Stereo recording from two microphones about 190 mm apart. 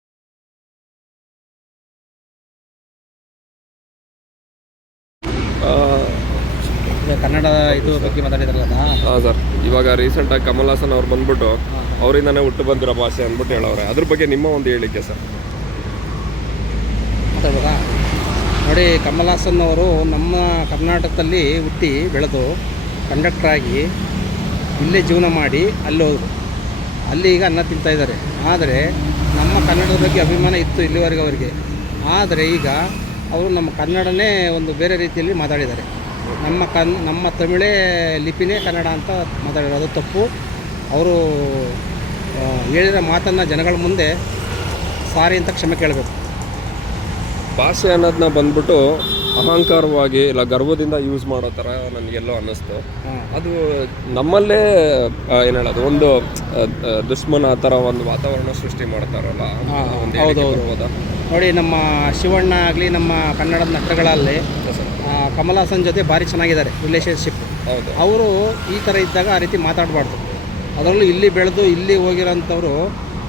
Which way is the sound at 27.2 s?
55° left (ahead or behind).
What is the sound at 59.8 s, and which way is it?
Speech, 45° left (ahead or behind).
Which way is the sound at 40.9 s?
55° left (ahead or behind).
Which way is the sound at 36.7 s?
55° left (ahead or behind).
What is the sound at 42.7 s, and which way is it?
Speech, 60° left (ahead or behind).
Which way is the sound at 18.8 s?
55° left (ahead or behind).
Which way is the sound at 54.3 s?
5° left (ahead or behind).